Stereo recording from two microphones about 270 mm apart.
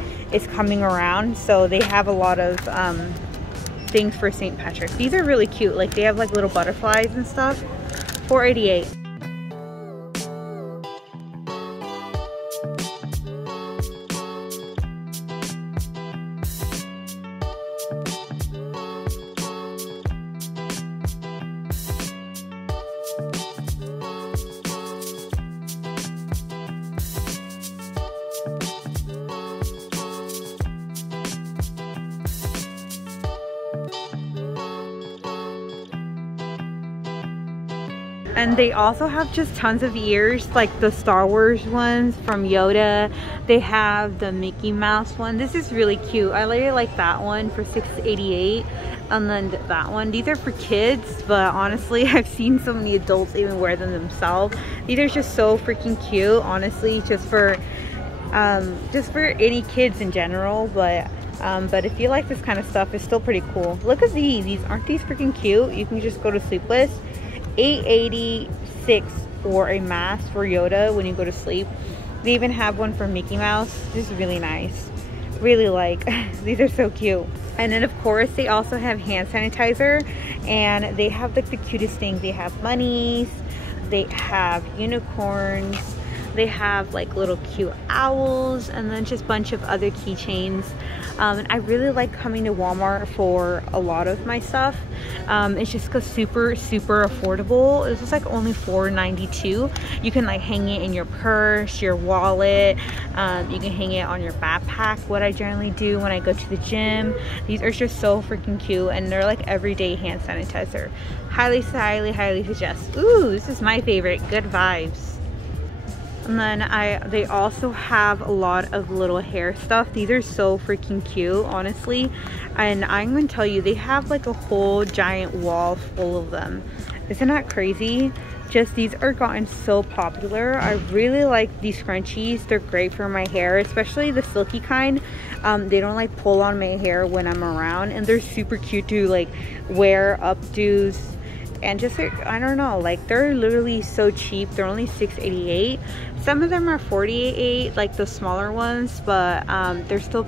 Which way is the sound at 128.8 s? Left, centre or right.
Centre.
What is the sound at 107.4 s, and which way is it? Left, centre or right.
Speech, centre.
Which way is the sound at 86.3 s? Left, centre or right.
Centre.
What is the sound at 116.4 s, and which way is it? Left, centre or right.
Speech, centre.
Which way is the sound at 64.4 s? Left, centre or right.
Centre.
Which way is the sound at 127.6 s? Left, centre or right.
Centre.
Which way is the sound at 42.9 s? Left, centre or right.
Centre.